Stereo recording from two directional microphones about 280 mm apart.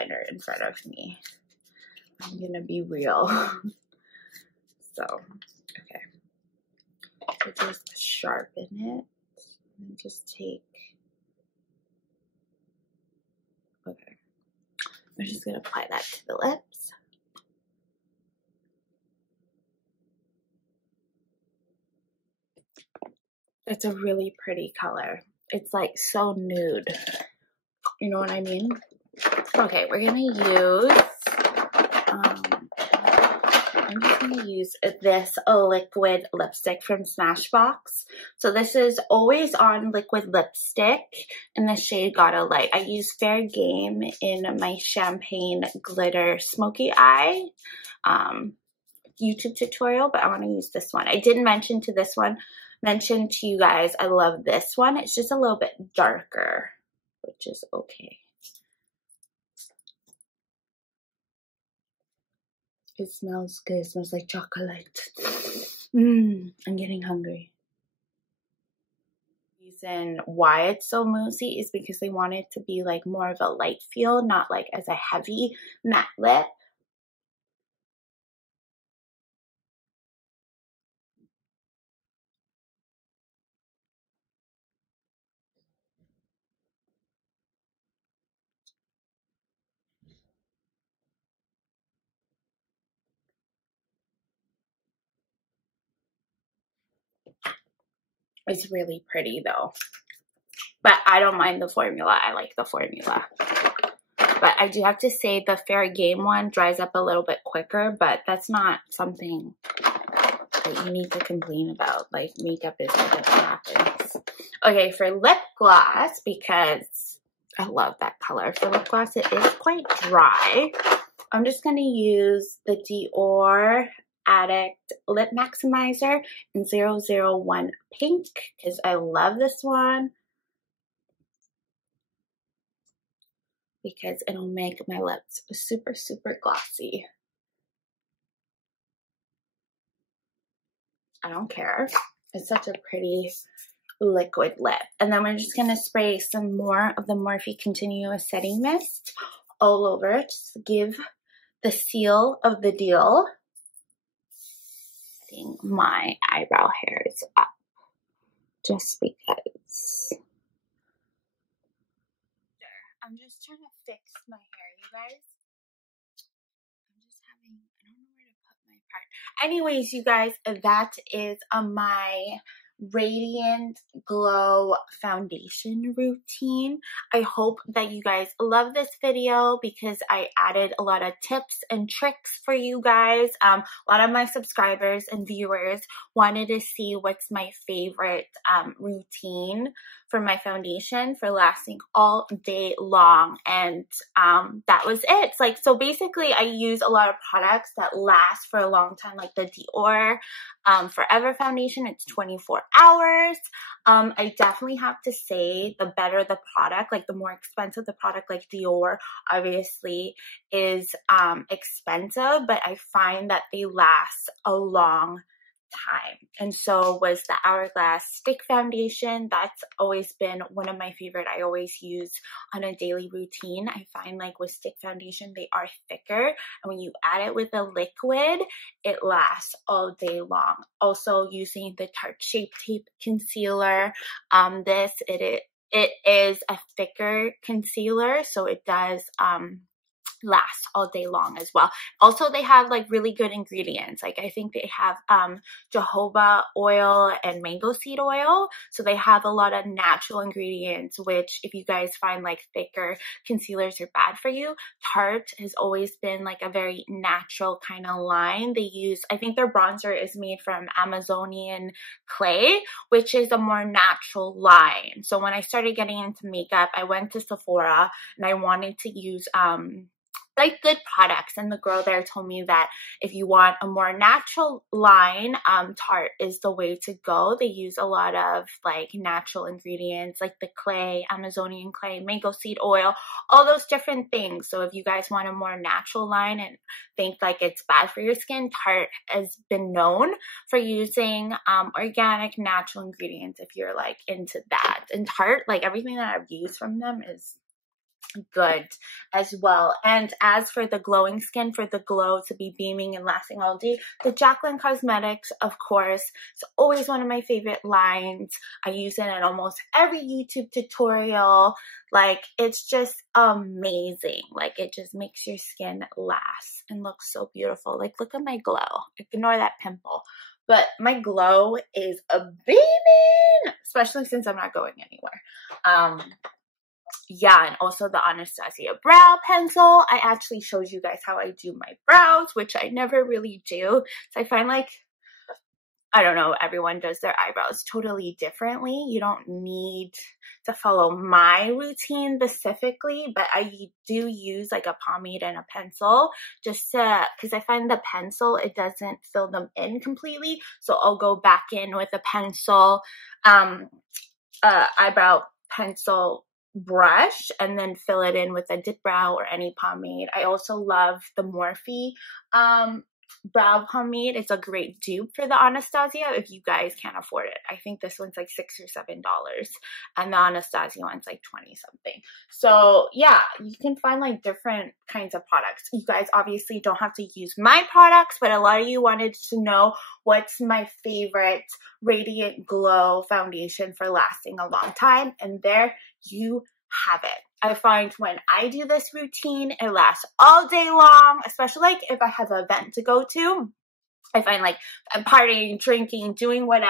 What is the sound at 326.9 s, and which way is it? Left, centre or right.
Speech, centre.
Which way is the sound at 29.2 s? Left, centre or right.
Left.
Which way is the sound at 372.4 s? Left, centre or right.
Centre.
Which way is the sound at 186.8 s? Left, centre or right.
Centre.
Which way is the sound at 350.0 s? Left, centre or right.
Centre.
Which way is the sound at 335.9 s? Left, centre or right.
Centre.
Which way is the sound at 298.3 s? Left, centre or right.
Centre.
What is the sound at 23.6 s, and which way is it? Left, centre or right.
Speech, centre.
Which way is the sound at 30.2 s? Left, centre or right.
Left.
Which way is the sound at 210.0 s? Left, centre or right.
Centre.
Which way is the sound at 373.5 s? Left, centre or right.
Centre.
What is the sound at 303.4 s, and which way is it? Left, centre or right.
Speech, centre.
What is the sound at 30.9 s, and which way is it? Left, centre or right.
Chopping, left.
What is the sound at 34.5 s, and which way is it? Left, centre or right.
Speech, centre.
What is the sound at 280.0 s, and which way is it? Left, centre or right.
Speech, centre.